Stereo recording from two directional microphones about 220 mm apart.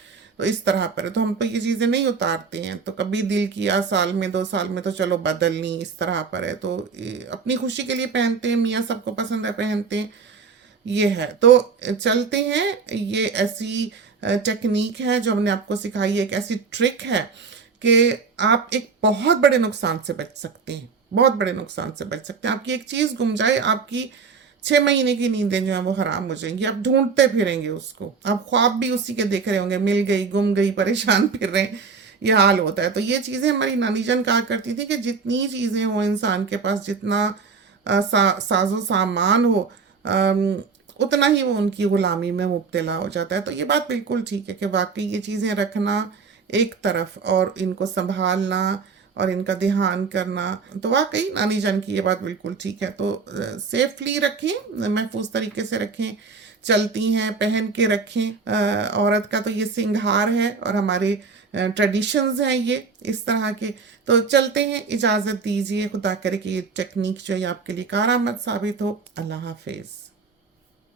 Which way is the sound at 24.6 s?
55° right (ahead or behind).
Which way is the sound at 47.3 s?
55° right (ahead or behind).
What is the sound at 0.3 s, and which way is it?
Speech, 55° right (ahead or behind).